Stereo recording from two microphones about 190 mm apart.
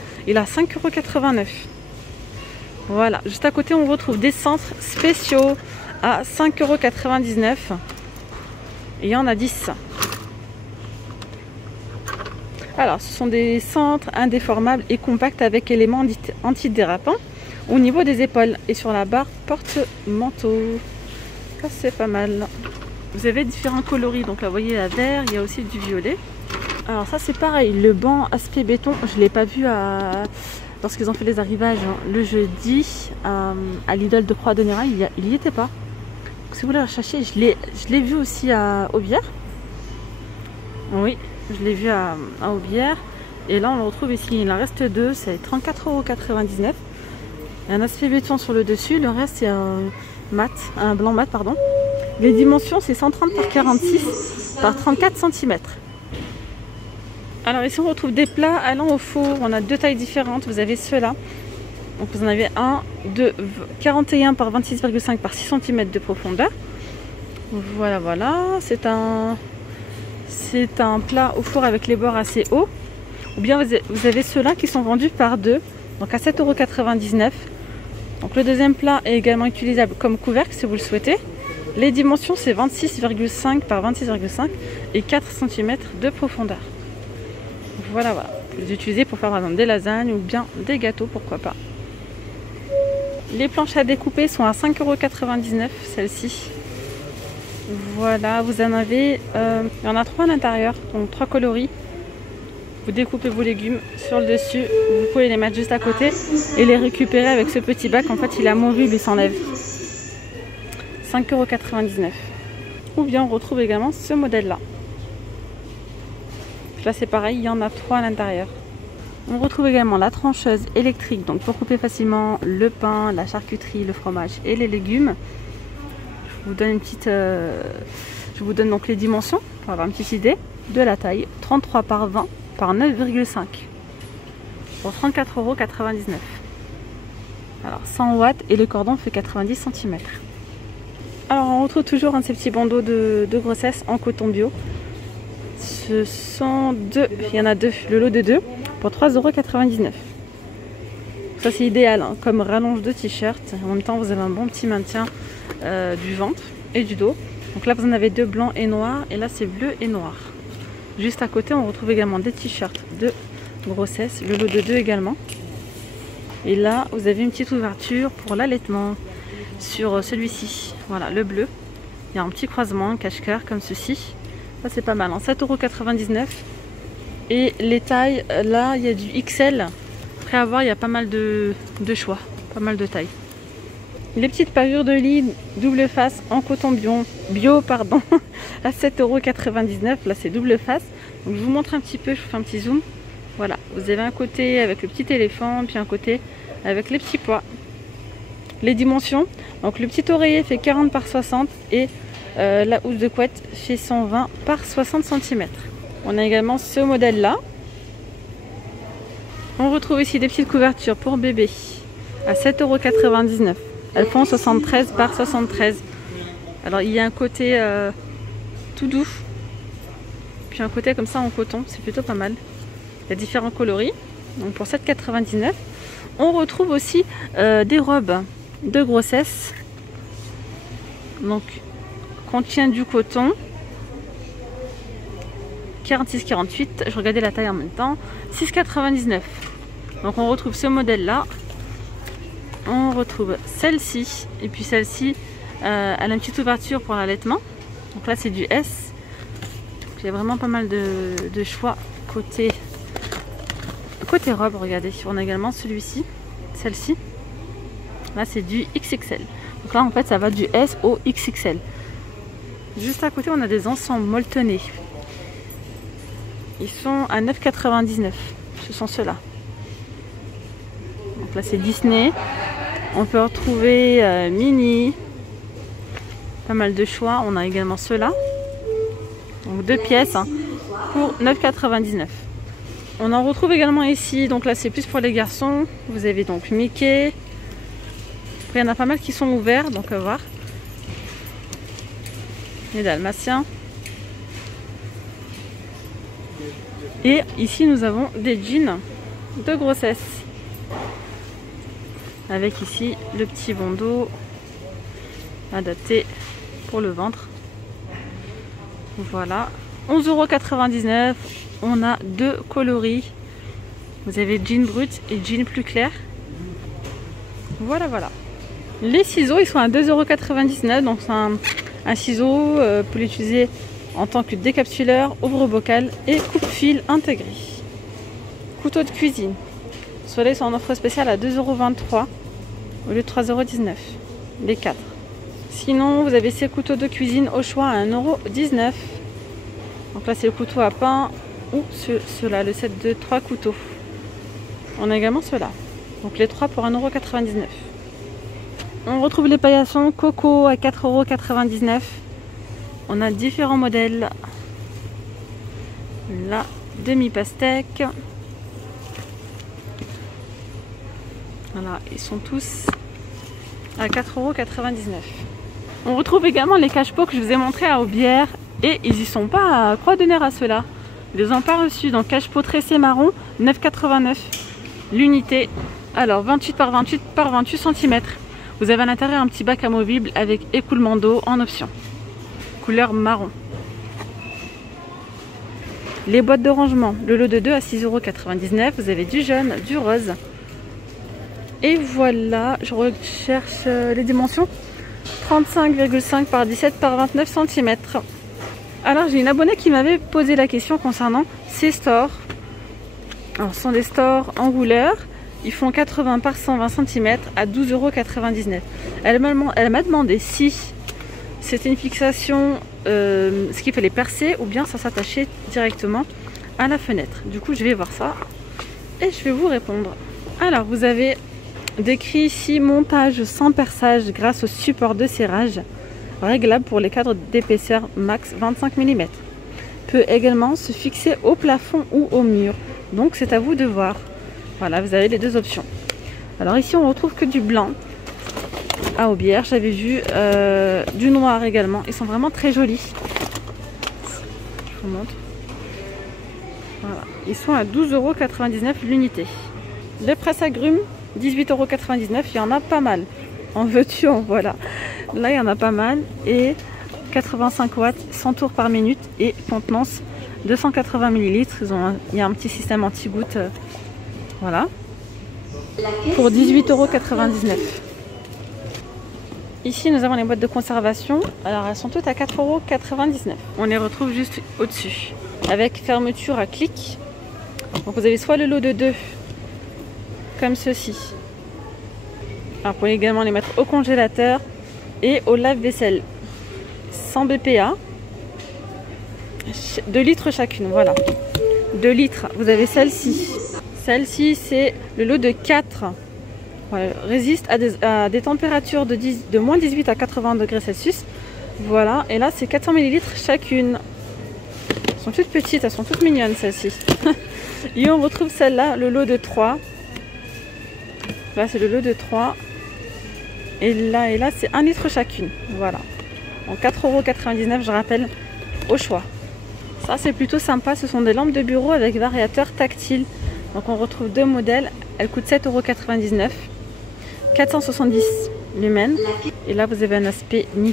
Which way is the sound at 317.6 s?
Centre (ahead or behind).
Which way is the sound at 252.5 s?
20° right (ahead or behind).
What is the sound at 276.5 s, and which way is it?
Speech, 5° left (ahead or behind).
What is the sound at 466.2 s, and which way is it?
Speech, 25° left (ahead or behind).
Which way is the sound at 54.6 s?
15° left (ahead or behind).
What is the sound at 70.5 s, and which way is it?
Speech, 10° left (ahead or behind).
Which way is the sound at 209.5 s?
5° left (ahead or behind).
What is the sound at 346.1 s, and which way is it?
Speech, centre (ahead or behind).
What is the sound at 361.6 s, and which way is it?
Speech, 5° left (ahead or behind).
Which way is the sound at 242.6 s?
5° left (ahead or behind).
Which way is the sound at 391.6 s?
Centre (ahead or behind).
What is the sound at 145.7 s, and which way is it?
Speech, 5° left (ahead or behind).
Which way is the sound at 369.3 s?
10° left (ahead or behind).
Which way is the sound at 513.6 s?
5° left (ahead or behind).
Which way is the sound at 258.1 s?
5° left (ahead or behind).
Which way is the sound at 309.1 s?
5° left (ahead or behind).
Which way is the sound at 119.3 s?
15° left (ahead or behind).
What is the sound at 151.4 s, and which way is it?
Speech, 10° left (ahead or behind).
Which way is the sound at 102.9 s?
Centre (ahead or behind).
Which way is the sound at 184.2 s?
5° left (ahead or behind).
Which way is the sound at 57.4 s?
Centre (ahead or behind).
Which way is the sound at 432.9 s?
10° left (ahead or behind).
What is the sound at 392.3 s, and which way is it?
Speech, centre (ahead or behind).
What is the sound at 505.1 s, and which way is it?
Speech, 5° left (ahead or behind).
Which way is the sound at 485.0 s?
5° left (ahead or behind).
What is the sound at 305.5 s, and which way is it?
Speech, 10° left (ahead or behind).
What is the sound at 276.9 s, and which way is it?
Speech, 5° left (ahead or behind).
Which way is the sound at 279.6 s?
10° left (ahead or behind).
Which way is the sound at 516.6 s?
5° left (ahead or behind).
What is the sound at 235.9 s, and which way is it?
Speech, 5° left (ahead or behind).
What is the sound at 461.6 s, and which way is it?
A woman's voice, 10° left (ahead or behind).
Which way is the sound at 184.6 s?
Centre (ahead or behind).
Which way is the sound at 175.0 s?
Centre (ahead or behind).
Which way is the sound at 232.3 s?
5° left (ahead or behind).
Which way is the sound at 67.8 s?
Centre (ahead or behind).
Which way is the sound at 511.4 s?
5° left (ahead or behind).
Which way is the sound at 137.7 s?
10° left (ahead or behind).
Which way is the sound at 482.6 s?
5° left (ahead or behind).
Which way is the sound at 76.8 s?
5° left (ahead or behind).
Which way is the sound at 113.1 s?
5° left (ahead or behind).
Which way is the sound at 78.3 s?
5° left (ahead or behind).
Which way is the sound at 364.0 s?
Centre (ahead or behind).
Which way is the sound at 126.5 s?
15° left (ahead or behind).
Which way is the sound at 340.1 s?
Centre (ahead or behind).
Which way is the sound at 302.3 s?
10° left (ahead or behind).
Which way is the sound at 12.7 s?
Centre (ahead or behind).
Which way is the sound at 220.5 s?
Centre (ahead or behind).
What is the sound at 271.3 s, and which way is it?
Speech, 10° left (ahead or behind).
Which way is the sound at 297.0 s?
5° left (ahead or behind).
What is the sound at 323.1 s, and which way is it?
Speech, centre (ahead or behind).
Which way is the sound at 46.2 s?
30° left (ahead or behind).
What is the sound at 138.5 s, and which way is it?
Speech, 20° left (ahead or behind).